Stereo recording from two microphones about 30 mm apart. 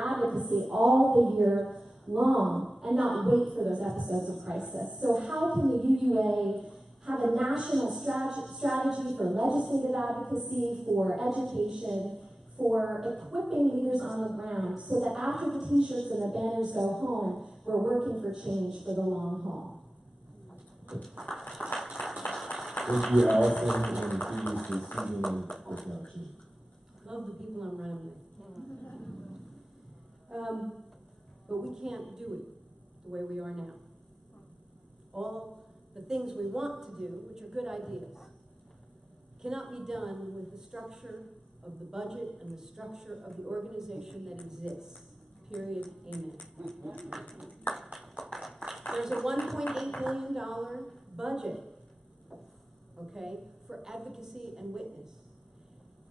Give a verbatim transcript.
advocacy all the year long and not wait for those episodes of crisis. So how can the U U A have a national strategy, strategy for legislative advocacy, for education, for equipping leaders on the ground so that after the t-shirts and the banners go home, we're working for change for the long haul? Thank you, Allison, and previously Susan Production. Love the people I'm around with. Um, but we can't do it the way we are now. All the things we want to do, which are good ideas, cannot be done with the structure of the budget and the structure of the organization that exists. Period. Amen. There's a one point eight million dollar budget, okay, for advocacy and witness.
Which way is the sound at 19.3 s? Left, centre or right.
Centre.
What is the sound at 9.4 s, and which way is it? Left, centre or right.
A woman's voice, right.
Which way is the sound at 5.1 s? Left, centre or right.
Centre.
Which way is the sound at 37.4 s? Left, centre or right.
Centre.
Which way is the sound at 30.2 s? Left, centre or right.
Centre.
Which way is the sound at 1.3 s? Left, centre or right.
Centre.